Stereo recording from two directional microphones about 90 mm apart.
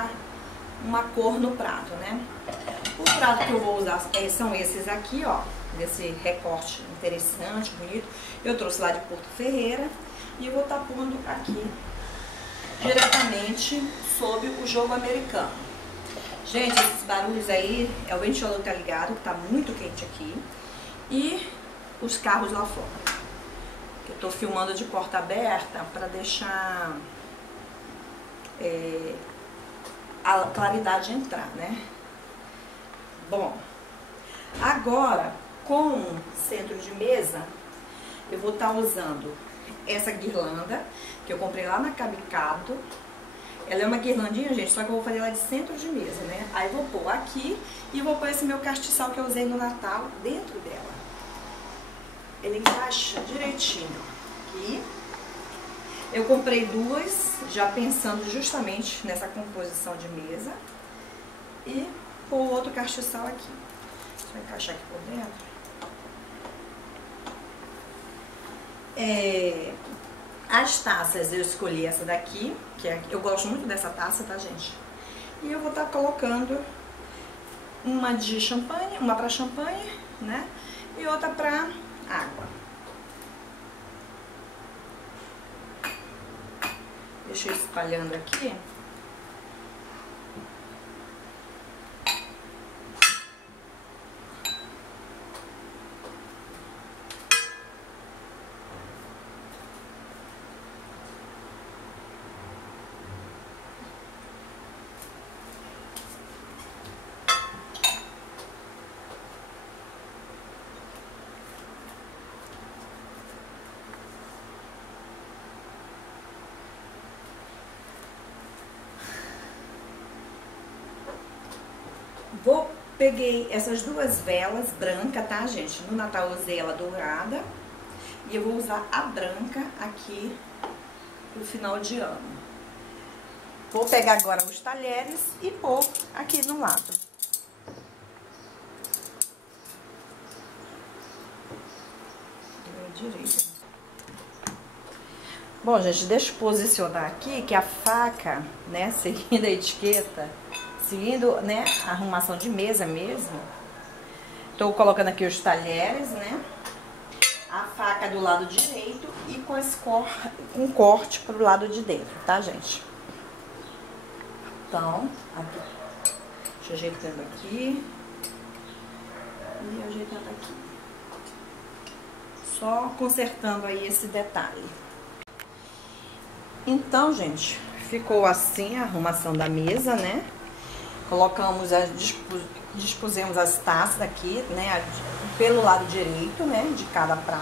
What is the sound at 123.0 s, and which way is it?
A woman's voice, 15° left (ahead or behind).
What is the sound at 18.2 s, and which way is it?
A woman's voice, 10° left (ahead or behind).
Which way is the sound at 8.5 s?
10° left (ahead or behind).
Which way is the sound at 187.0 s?
25° left (ahead or behind).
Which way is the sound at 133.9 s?
30° left (ahead or behind).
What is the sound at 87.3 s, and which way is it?
A woman's voice, 15° left (ahead or behind).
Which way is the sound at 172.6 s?
10° left (ahead or behind).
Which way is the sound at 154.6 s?
10° right (ahead or behind).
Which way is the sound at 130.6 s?
5° right (ahead or behind).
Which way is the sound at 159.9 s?
25° right (ahead or behind).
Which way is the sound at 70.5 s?
20° left (ahead or behind).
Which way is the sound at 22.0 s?
10° left (ahead or behind).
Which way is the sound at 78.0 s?
10° left (ahead or behind).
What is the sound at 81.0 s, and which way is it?
A woman's voice, 10° left (ahead or behind).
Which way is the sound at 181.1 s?
35° left (ahead or behind).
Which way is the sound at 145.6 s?
10° right (ahead or behind).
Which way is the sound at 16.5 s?
5° left (ahead or behind).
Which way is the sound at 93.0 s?
5° right (ahead or behind).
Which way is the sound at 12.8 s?
5° left (ahead or behind).